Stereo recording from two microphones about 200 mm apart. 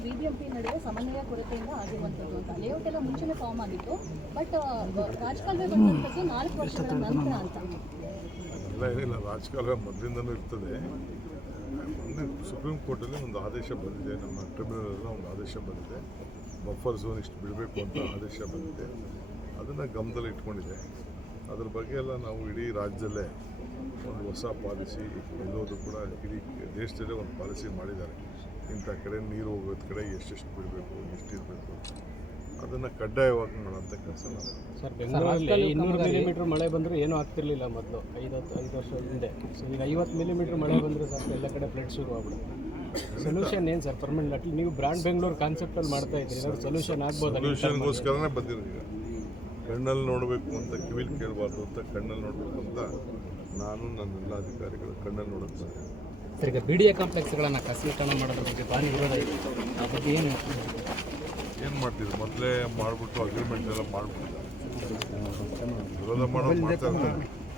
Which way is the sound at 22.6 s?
Centre (ahead or behind).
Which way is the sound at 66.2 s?
Centre (ahead or behind).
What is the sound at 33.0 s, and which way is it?
Speech, centre (ahead or behind).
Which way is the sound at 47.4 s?
Centre (ahead or behind).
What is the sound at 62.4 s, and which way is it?
Speech, 10° left (ahead or behind).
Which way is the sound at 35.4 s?
25° left (ahead or behind).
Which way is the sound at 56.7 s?
25° right (ahead or behind).